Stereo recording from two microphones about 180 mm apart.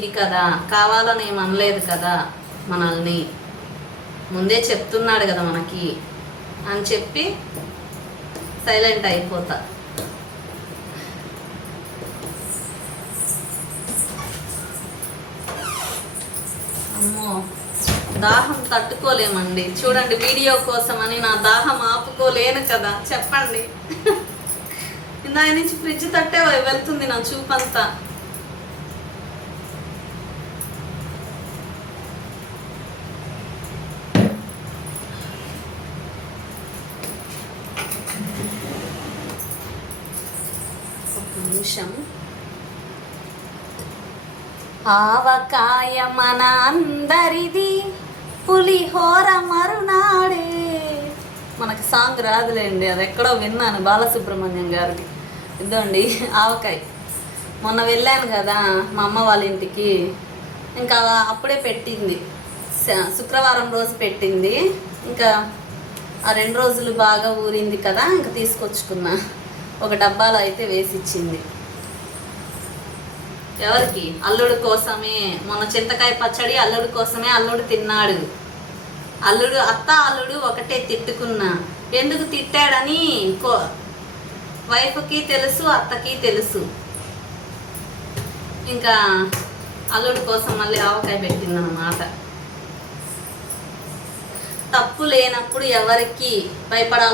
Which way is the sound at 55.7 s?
15° right (ahead or behind).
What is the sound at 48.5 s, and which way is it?
Speech, 20° right (ahead or behind).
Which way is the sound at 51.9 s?
15° right (ahead or behind).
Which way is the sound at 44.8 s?
20° right (ahead or behind).